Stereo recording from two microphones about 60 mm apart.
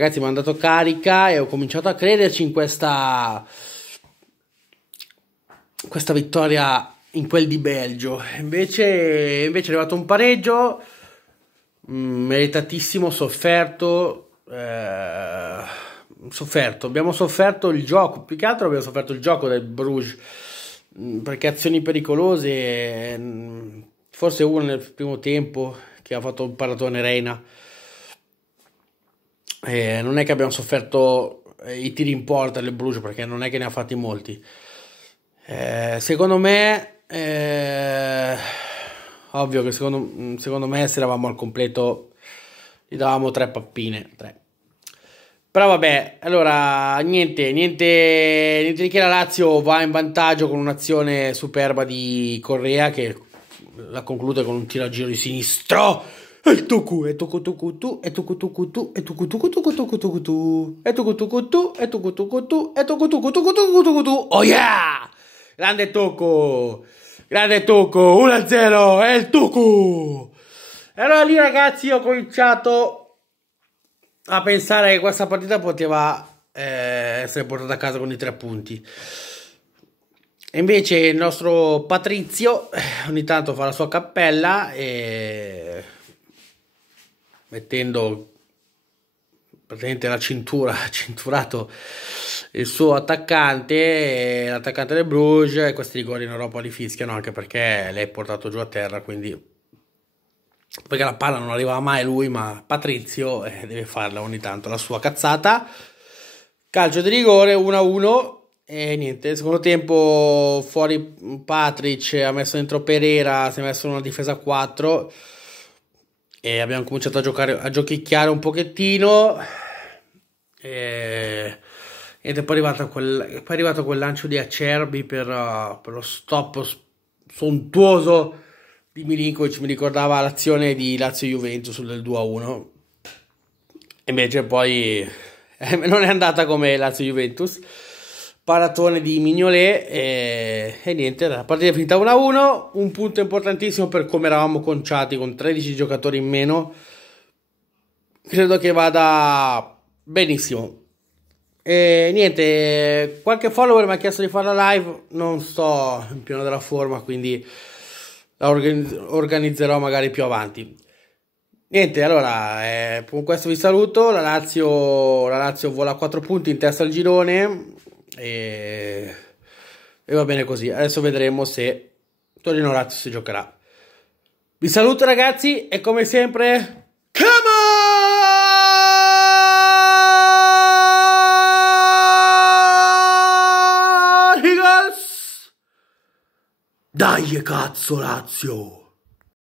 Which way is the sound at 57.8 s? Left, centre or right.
Centre.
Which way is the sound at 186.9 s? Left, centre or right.
Centre.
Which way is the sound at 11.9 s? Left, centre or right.
Left.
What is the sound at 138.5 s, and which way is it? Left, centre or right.
Speech, right.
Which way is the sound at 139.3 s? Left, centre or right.
Centre.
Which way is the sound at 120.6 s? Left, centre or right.
Left.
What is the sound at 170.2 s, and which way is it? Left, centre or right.
A man's voice, left.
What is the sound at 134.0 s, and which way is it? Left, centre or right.
Speech, left.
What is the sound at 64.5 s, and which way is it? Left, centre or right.
Speech, centre.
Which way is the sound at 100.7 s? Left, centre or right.
Centre.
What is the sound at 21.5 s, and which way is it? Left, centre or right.
Speech, left.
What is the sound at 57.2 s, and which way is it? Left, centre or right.
Speech, left.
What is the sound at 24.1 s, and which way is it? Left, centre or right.
Speech, centre.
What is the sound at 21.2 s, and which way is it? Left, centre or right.
Speech, centre.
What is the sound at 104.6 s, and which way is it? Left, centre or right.
A man's voice, centre.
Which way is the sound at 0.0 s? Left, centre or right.
Centre.